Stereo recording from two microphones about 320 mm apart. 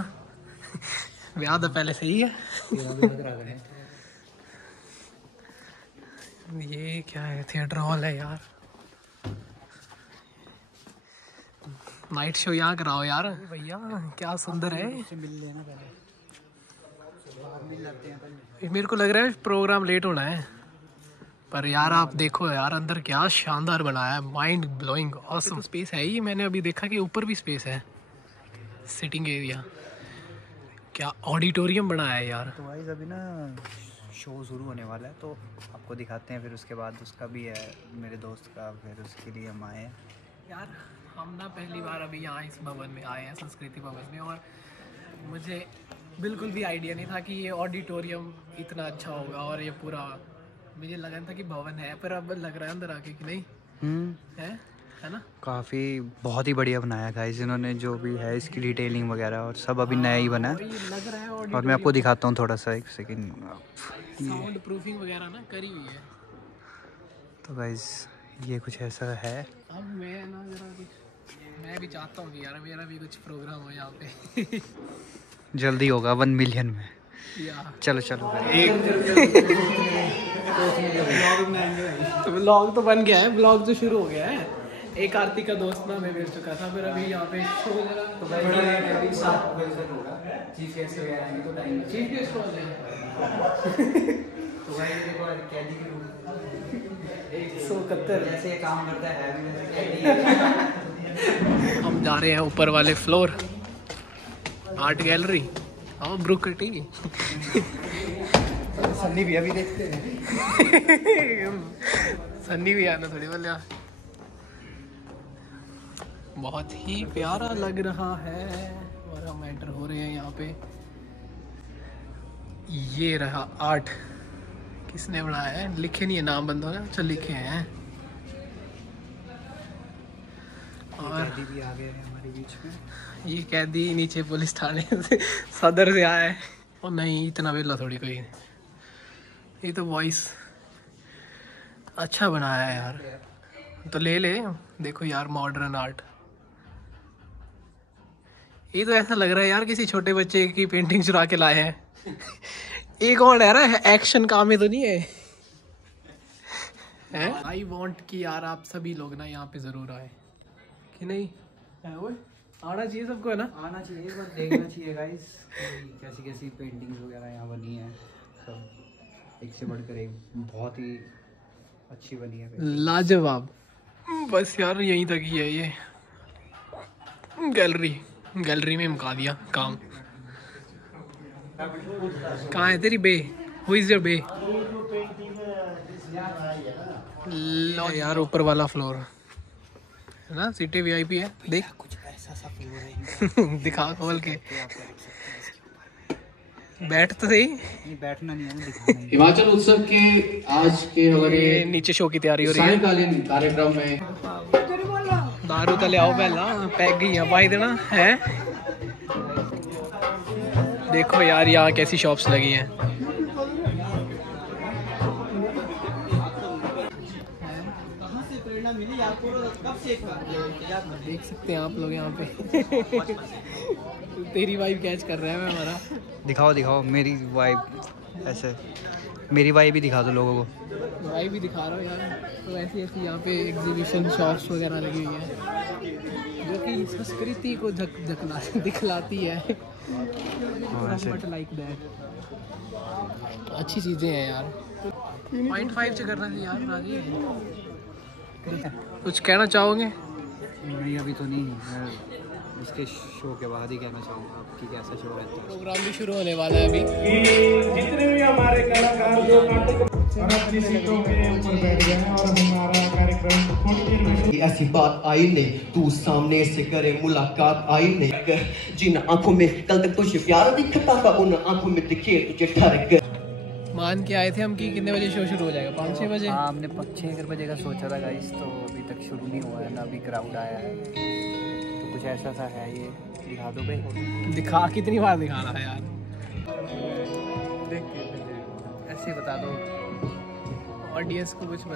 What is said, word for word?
ਵਿਆਹ ਦਾ ਪਹਿਲੇ सही है। ये क्या है? थिएटर हॉल है यार। नाइट शो यहाँ कराओ यार भैया, क्या सुंदर है। मिल लेना पहले। मेरे को लग रहा है प्रोग्राम लेट होना है, पर यार आप देखो यार अंदर क्या शानदार बनाया है, माइंड ब्लोइंग ऑसम। तो स्पेस है ही, मैंने अभी देखा कि ऊपर भी स्पेस है, सिटिंग एरिया। क्या ऑडिटोरियम बनाया है यार। तो गाइस अभी ना शो शुरू होने वाला है, तो आपको दिखाते हैं। फिर उसके बाद उसका भी है, मेरे दोस्त का, फिर उसके लिए हम आए हैं यार। हम ना पहली बार अभी यहाँ इस भवन में आए हैं, संस्कृति भवन में, और मुझे बिल्कुल भी आइडिया नहीं था कि ये ऑडिटोरियम इतना अच्छा होगा। और ये पूरा मुझे लगा था कि भवन है, पर अब लग रहा है अंदर आके कि नहीं है, है ना। काफ़ी बहुत ही बढ़िया बनाया गाइस इन्होंने, जो भी है इसकी डिटेलिंग वगैरह और सब अभी नया ही बना है। लग रहा है और मैं आपको दिखाता हूँ थोड़ा सा, एक सेकंड। साउंड प्रूफिंग वगैरह ना करी हुई है। तो गाइस ये कुछ ऐसा है। अब मैं ना जरा मैं भी चाहता हूँ कि यार मेरा भी कुछ प्रोग्राम हो यहाँ पे। जल्दी होगा वन मिलियन में। चलो चलो एक तो ब्लॉग तो बन गया है, ब्लॉग तो शुरू हो गया है। एक आरती का दोस्त ना मैं मिल चुका था, फिर अभी यहाँ पे शो जरा तो बड़ा है, अभी सात बजे तक होगा। चीफ गेस्ट वगैरह आएंगे तो टाइम चीफ गेस्ट हो जाएंगे। तो भाई देखो कैदी के रूम एक सौ इकहत्तर ऐसे काम करता है कैदी। हम जा रहे हैं ऊपर वाले फ्लोर, आर्ट गैलरी और ब्रुक टीवी। सन्नी भी अभी देखते हैं। सन्नी भी आना थोड़ी बोलिया। बहुत ही प्यारा लग रहा है और हम एंटर हो रहे हैं यहाँ पे। ये रहा आर्ट, किसने बनाया है लिखे नहीं है नाम बंदों ने, अच्छा लिखे हैं। और कैदी भी आ गए हैं हमारे बीच में। ये कैदी नीचे पुलिस थाने से सदर से आया है। और नहीं इतना वेला थोड़ी कोई, ये तो वॉइस अच्छा बनाया है यार, तो ले ले। देखो यार मॉडर्न आर्ट, ये तो ऐसा लग रहा है यार किसी छोटे बच्चे की पेंटिंग चुरा के लाए हैं। ये कौन है रहा एक्शन काम में तो नहीं है, है? आई वॉन्ट कि यार आप सभी लोग ना यहाँ पे जरूर आए कि नहीं है वो? आना चाहिए सबको, है ना? आना चाहिए, बस देखना चाहिए गाइस कैसी कैसी पेंटिंग्स वगैरह यहाँ बनी है। सब एक से बढ़कर एक बहुत ही अच्छी बनी है, लाजवाब। बस यार यहीं तक ही है ये गैलरी। गैलरी में मुका दिया काम। कहाँ है तेरी बे? हु इज योर बे? लो यार ऊपर वाला फ्लोर है ना, सीटें वीआईपी है। देख कुछ ऐसा सा फ्लोर है। दिखा खोल के बैठ तो सही। नहीं बैठना नहीं है, दिखाना है। हिमाचल उत्सव के आज के हमारे नीचे शो की तैयारी हो रही है, सायंकालीन कार्यक्रम में। दारू तो ले आओ पहला, पैक गई पाई देना है। देखो यार यहाँ कैसी शॉप्स लगी हैं। देख सकते हैं आप लोग यहाँ पे। तेरी वाइब कैच कर रहा है मैं हमारा। दिखाओ दिखाओ मेरी वाइब, ऐसे मेरी वाइब भी दिखा दो लोगों को। वाइब भी दिखा रहा हूँ यार। तो ऐसी ऐसी यहाँ पे एग्जीबिशन शॉप्स वगैरह लगी हुई हैं, जो कि संस्कृति को झक झकला दिखलाती है। लाइक दैट अच्छी चीज़ें हैं यार। पॉइंट फाइव से करना चाहिए यार राजी। कुछ कहना चाहोगे? नहीं अभी तो नहीं, मैं इसके शो के बाद ही कहना चाहूँगा आपकी कैसा शो रहता है। प्रोग्राम भी शुरू होने वाला है अभी। जितने भी हमारे कलाकार जो अपनी सीटों में ऊपर बैठ गए हैं और हमारा कार्यक्रम थोड़ी देर में। ऐसी बात आई ने तू सामने से करे मुलाकात आई ने, जिन आंखों में कल तक तुझे प्यार दिखता था उन आंखों में दिखे तुझे ठहर। मान के आए थे हम कि कितने बजे शो शुरू हो जाएगा? पाँच छः बजे। हाँ हमने छः बजे का सोचा था गाइस, तो अभी तक शुरू नहीं हुआ है ना, अभी क्राउड आया है। तो कुछ ऐसा सा है, ये दिखा दो भाई। दिखा कितनी बार दिखाना है यार, देख ऐसे बता दो ऑडियंस को कुछ।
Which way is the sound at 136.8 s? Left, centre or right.
Centre.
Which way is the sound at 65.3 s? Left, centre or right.
Centre.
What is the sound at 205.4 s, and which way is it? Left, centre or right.
Speech, centre.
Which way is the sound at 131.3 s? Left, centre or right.
Left.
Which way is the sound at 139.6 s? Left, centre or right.
Centre.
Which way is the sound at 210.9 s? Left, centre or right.
Centre.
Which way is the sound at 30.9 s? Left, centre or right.
Centre.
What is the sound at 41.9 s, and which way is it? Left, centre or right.
Speech, centre.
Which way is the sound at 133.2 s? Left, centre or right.
Centre.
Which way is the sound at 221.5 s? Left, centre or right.
Centre.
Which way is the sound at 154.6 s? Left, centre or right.
Centre.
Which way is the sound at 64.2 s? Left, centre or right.
Left.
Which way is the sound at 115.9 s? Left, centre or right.
Centre.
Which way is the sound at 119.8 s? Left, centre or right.
Centre.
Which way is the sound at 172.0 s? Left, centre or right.
Centre.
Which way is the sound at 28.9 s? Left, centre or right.
Centre.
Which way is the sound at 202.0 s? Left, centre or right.
Centre.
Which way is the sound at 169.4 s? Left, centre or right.
Centre.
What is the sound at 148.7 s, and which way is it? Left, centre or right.
Speech, centre.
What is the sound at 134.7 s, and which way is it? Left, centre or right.
Speech, centre.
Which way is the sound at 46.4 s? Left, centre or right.
Centre.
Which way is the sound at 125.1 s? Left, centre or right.
Centre.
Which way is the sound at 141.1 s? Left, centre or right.
Centre.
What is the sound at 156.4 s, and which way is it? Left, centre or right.
Gasp, centre.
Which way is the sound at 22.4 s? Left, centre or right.
Centre.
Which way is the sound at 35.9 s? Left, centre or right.
Centre.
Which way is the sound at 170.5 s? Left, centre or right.
Centre.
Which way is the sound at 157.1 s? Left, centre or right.
Centre.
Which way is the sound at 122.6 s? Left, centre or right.
Centre.